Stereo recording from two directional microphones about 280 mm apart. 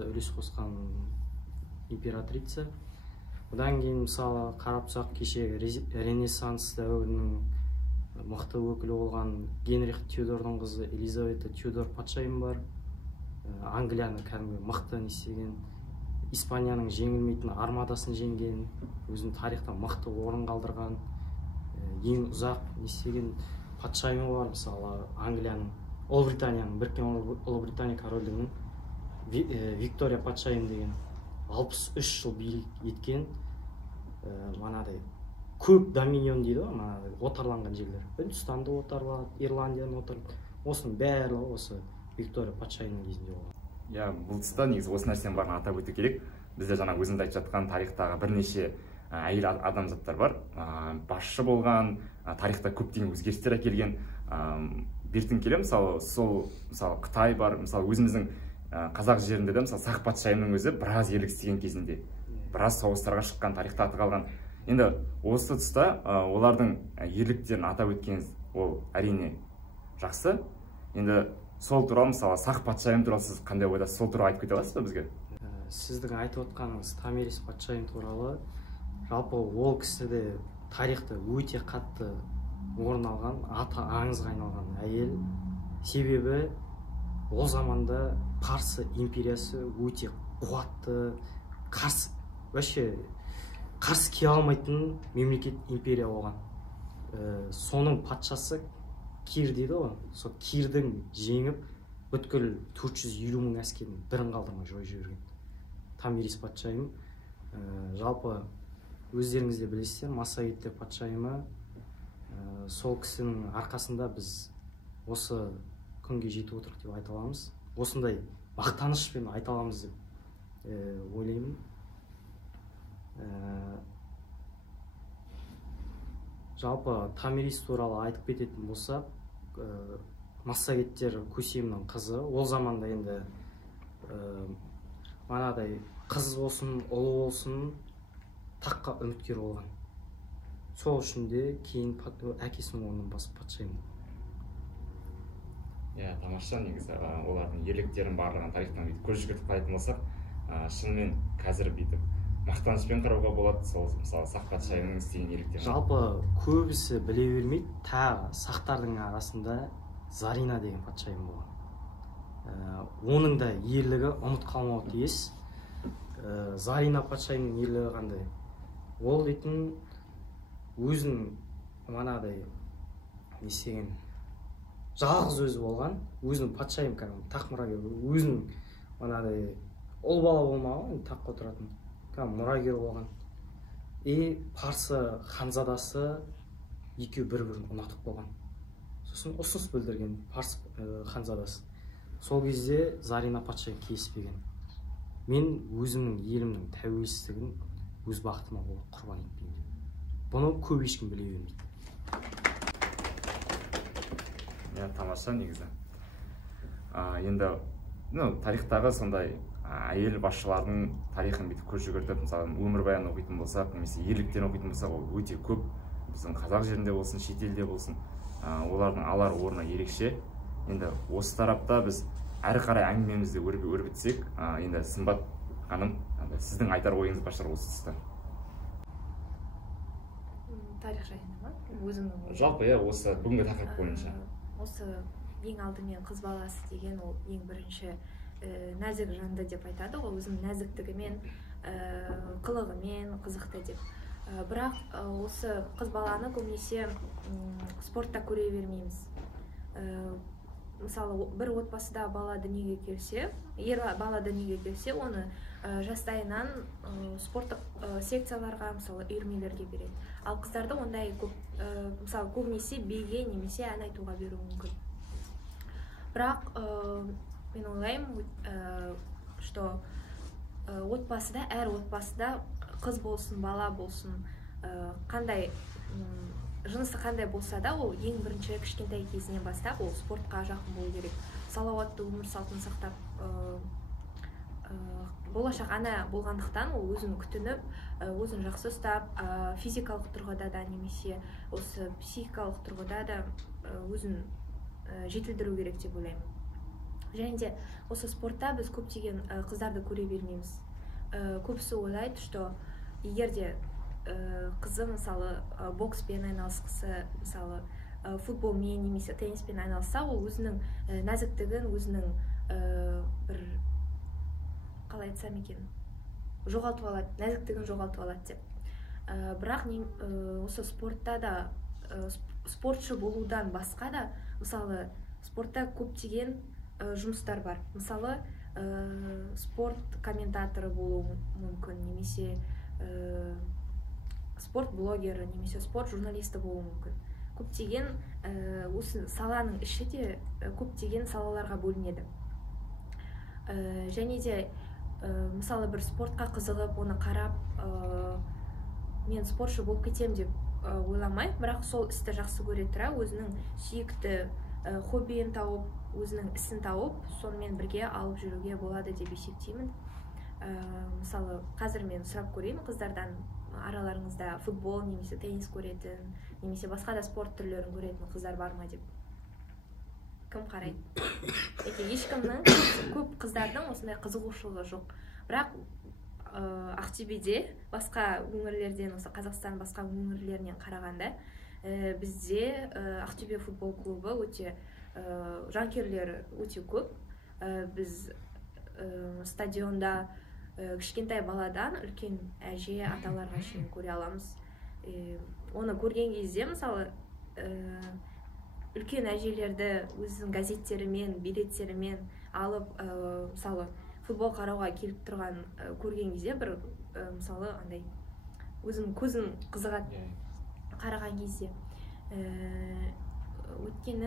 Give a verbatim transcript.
үлес кошкан императрица. Одан кейін мысалы қарапсақ кеше Ренессанс дәуірінің мықты өкілі болған Генрих Тюдордың қызы Елизавета Тюдор патшайым бар. Англияны кәдімгі мықты нестеген, Испанияның жеңілмейтін армадасын жеңген, өзінің тарихта мықты орын қалдырған, ең ұзақ нестеген патшайымы бар. Мысалы Англияның, Ұлыбританияның, біріккен Ұлыбритания корольдігінің Виктория патшайым деген алпыс үш жыл билік еткен, манадай көп доминион дейді ғой, манадай отарланған жерлер. Үндістанды отарлады, Ирландияны отарлады. Осының бәрі осы Виктория патшайымның кезінде болған. Я бұл тұста негізі осы нәрсенің барын атап өту керек. Бізде жаңа өзіңіз айтып жатқан тарихтағы бірнеше әйел адамзаттар бар. Басшы болған, тарихта көптеген өзгерістер әкелген. Бертін келе мысалы сол мысалы Қытай бар, мысалы өзіміздің қазақ жерінде де мысалы Сақ патшайымның өзі біраз ерлік істеген кезінде, біраз соғыстарға шыққан, тарихта аты қалған. Енді осы тұста олардың ерліктерін атап өткеніңіз ол әрине жақсы. Енді сол туралы мысалы Сақ патшайым туралы сіз қандай ойдасыз? Сол туралы айтып кете аласыз ба бізге? Сіздің айтып отқаныңыз Томирис патшайым туралы, жалпы ол кісіде тарихта өте қатты орын алған, аты аңызға айналған әйел. Себебі ол заманда Парсы империясы өте қуатты, қарсы, вообще қарсы келе алмайтын мемлекет империя болған. Соның патшасы Кир дейді ғой, сол Кирдің жеңіп, бүткіл төрт жүз елу мың әскерін бірін қалдырмай жойып жіберген Томирис патшайым. Жалпы өздеріңіз де білесіздер, Массагеттер патшайымы, сол кісінің арқасында біз осы күнге жетіп отырық деп айта аламыз. Осындай мақтанышпен айта аламыз деп ойлаймын. Жалпы Томирис туралы айтып кететін болсақ, Массагеттер көсемнің қызы, ол заманда енді манадай қыз болсын, ұлы болсын, таққа үміткер болған. Сол үшін де кейін әкесінің орнын басып патшайым. Иә, тамаша негізі олардың ерліктерін барлығын тарихтан бүйтіп көз жүгіртіп қарайтын болсақ, шынымен қазір бүйтіп мақтанышпен қарауға болады, сол мысалы Сақ патшайымның істеген ерліктерін. Жалпы көбісі біле бермейді, тағы сақтардың арасында Зарина деген патшайым болған. Оның да ерлігі ұмыт қалмауы тиіс. Зарина патшайымның ерлігі қандай? Ол дейтін өзінің манадай несеген жалғыз өзі болған, өзінің патшайым кәдімгі тақ мұрагер, өзінің манадай ұл бала болмаған, таққа отыратын кәдімгі мұрагер болған. И Парсы ханзадасы екеуі бір-бірін ұнатып болған. Сосын ұсыныс білдірген Парсы ханзадасы. Сол кезде Зарина патшайым келіспеген. Мен өзімнің елімнің тәуелсіздігін өз бақытыма болып құрбан етпеймін. Бұны көп ешкім біле бермейді. Тамаша негізі. Енді Ну, тарихтағы сондай әйел басшылардың тарихын бүйтіп көз жүгіртіп, мысалы өмірбаян оқитын болсақ, немесе ерліктерін оқитын болсақ, ол өте көп. Біздің қазақ жерінде болсын, шетелде болсын, олардың алар орны ерекше. Енді осы тарапта біз әрі қарай әңгімемізді өрбітсек, енді Сымбат ханым, сіздің айтар ойыңыз бар шығар осы тұста. Тарих жайында ма? Өзімнің жалпы иә, осы бүгінгі тақырып бойынша. Осы ең алдымен қыз баласы деген ол ең бірінші нәзік жанды деп айтады, ол өзінің нәзіктігімен, қылығымен қызықты деп. Бірақ осы қыз баланы көбінесе спортта көре бермейміз. Мысалы, бір отбасыда бала дүниеге келсе, ер бала дүниеге келсе, оны жастайынан спорттық секцияларға, мысалы, үйірмелерге береді. Ал қыздарды ондай көп, мысалы, көбінесе биге немесе ән айтуға беруі мүмкін. Бірақ мен ойлаймын, что отбасыда, әр отбасыда қыз болсын, бала болсын, қандай жынысы қандай болса да, ол ең бірінші кішкентай кезінен бастап, ол спортқа жақын болу керек. Салауатты өмір салтын сақтап, болашақ ана болғандықтан, ол өзін күтініп, өзін жақсы ұстап, физикалық тұрғыда да немесе осы психикалық тұрғыда да өзін жетілдіру керек деп ойлаймын. Және де осы спортта біз көптеген қыздарды көре бермейміз. Көбісі ойлайды, что егер де қызы, мысалы, бокспен айналысқысы, мысалы, футболмен немесе тенниспен айналысса, ол өзінің нәзіктігін, өзінің бір, қалай айтсам екен, жоғалтып алады, нәзіктігін жоғалтып алады деп. Бірақ осы спортта да, спортшы болудан басқа да, мысалы, спортта көптеген жұмыстар бар. Мысалы, спорт комментаторы болу мүмкін, немесе спорт блогері, немесе спорт журналисті болу мүмкін. Көптеген осы саланың іші де көптеген салаларға бөлінеді. Және де, мысалы, бір спортқа қызығып, оны қарап, мен спортшы болып кетем деп ойламай, бірақ сол істі жақсы көре тұра, өзінің сүйікті хоббиін тауып, өзінің ісін тауып, сонымен бірге алып жүруге болады деп есептеймін. Мысалы, қазір мен сұрап көрейін қыздардан, араларыңызда футбол немесе теннис көретін, немесе басқа да спорт түрлерін көретін қыздар бар ма деп. Кім қарайды? Ешкімнің, көп қыздардың осындай қызығушылығы жоқ. Бірақ Ақтөбеде, басқа өңірлерден, осы Қазақстан басқа өңірлерінен қарағанда, бізде Ақтөбе футбол клубы өте, жанкүйерлері өте көп. Біз стадионда кішкентай баладан үлкен әже, аталарға шейін көре аламыз. Оны көрген кезде, мысалы, үлкен әжелерді өзінің газеттерімен, билеттерімен алып, мысалы, футбол қарауға келіп тұрған көрген кезде, бір, мысалы, андай, өзінің көзін қызығады қараған кезде. Өткені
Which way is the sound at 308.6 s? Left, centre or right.
Centre.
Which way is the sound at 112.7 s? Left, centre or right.
Centre.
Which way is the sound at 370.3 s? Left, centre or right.
Centre.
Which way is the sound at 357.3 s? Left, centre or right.
Centre.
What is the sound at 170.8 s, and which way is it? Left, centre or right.
Speech, centre.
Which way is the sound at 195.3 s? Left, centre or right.
Centre.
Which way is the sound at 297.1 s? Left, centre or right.
Centre.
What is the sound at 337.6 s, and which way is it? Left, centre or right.
A woman's voice, centre.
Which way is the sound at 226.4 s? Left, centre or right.
Centre.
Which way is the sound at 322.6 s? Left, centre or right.
Centre.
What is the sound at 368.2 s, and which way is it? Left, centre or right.
A woman's voice, centre.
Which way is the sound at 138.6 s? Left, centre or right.
Centre.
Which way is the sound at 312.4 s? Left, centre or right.
Centre.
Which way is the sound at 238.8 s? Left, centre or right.
Centre.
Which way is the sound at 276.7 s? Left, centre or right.
Centre.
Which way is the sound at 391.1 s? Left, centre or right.
Centre.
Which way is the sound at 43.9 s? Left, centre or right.
Centre.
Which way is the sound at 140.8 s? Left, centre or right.
Centre.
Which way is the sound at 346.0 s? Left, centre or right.
Centre.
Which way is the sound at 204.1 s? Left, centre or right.
Centre.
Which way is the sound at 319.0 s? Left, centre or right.
Centre.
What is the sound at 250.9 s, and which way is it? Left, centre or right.
A woman's voice, centre.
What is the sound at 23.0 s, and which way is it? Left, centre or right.
A man's voice, centre.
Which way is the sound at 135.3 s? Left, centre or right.
Centre.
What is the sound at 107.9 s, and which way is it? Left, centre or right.
Speech, centre.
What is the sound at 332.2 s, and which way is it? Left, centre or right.
A woman's voice, centre.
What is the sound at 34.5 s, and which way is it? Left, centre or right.
A man's voice, centre.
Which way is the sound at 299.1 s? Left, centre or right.
Centre.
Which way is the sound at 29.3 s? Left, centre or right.
Centre.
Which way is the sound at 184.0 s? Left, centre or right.
Centre.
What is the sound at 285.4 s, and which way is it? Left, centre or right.
A woman's voice, centre.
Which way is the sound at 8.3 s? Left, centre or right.
Centre.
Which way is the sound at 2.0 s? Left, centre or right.
Centre.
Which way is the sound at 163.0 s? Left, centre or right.
Centre.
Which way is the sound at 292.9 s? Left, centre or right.
Centre.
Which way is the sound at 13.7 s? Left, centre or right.
Centre.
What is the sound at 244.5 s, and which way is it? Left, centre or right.
A woman's voice, centre.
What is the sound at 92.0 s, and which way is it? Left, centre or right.
Speech, centre.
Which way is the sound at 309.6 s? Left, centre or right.
Centre.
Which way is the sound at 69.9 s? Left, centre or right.
Centre.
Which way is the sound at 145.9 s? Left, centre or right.
Right.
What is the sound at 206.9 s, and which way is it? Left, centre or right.
Speech, centre.